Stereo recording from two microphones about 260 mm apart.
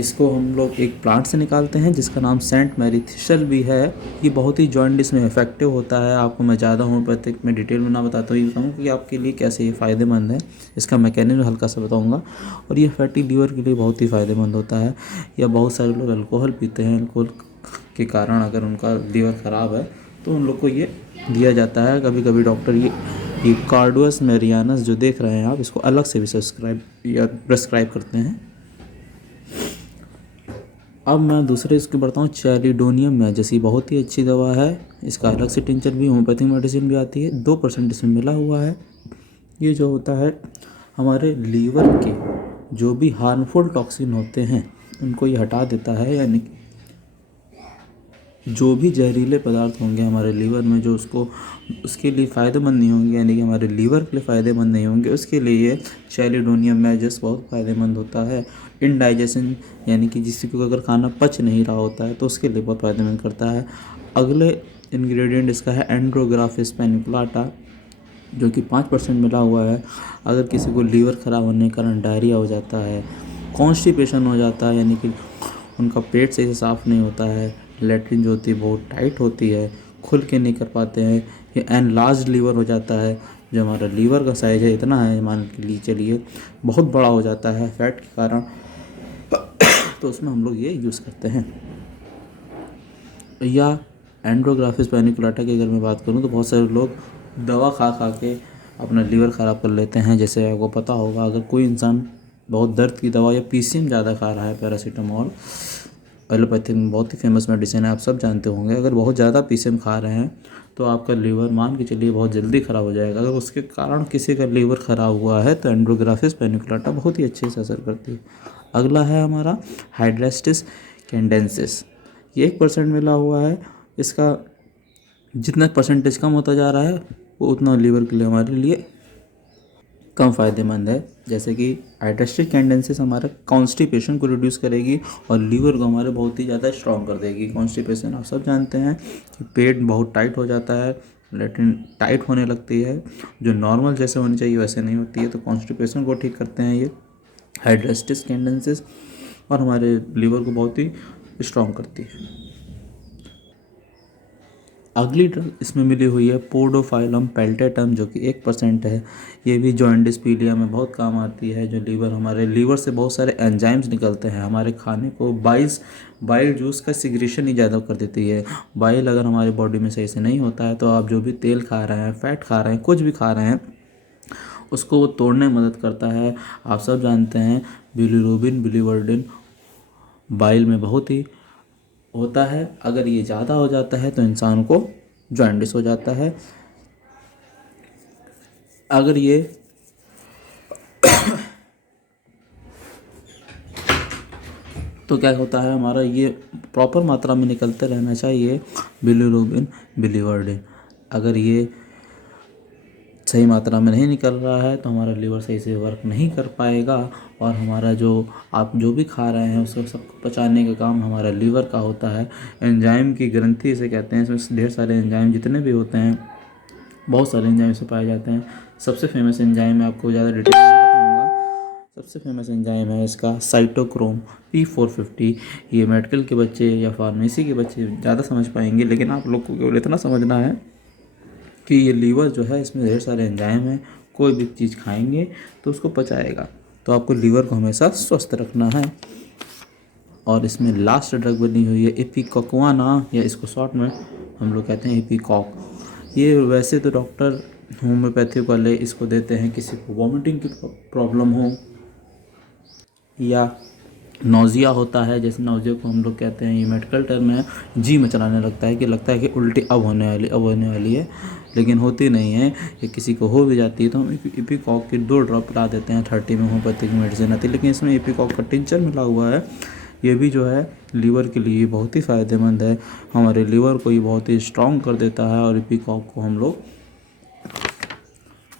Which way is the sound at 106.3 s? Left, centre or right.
Left.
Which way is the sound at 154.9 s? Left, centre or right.
Left.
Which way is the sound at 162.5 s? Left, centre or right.
Left.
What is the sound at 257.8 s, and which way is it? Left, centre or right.
Speech, left.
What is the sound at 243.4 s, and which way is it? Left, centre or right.
Speech, left.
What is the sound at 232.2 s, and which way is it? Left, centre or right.
Speech, left.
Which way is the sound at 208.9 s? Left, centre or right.
Left.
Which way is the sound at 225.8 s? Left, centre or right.
Left.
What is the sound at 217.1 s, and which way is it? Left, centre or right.
Speech, left.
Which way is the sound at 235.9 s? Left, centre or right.
Left.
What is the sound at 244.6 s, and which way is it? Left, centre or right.
Speech, left.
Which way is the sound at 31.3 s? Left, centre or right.
Left.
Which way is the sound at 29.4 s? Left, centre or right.
Left.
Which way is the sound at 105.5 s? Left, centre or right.
Left.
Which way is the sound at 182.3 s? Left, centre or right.
Left.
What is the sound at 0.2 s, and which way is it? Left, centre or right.
Speech, left.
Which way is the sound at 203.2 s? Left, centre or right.
Left.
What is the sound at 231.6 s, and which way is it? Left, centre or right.
Speech, left.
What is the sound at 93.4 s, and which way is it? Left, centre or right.
Speech, left.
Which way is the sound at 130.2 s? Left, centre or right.
Left.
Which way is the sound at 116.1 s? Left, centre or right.
Left.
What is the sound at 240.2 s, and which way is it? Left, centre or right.
Speech, left.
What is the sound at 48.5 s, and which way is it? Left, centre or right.
Speech, left.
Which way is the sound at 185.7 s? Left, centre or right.
Left.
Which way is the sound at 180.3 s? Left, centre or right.
Left.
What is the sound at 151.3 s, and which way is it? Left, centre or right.
Speech, left.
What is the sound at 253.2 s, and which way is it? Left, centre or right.
Speech, left.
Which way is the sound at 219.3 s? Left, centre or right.
Left.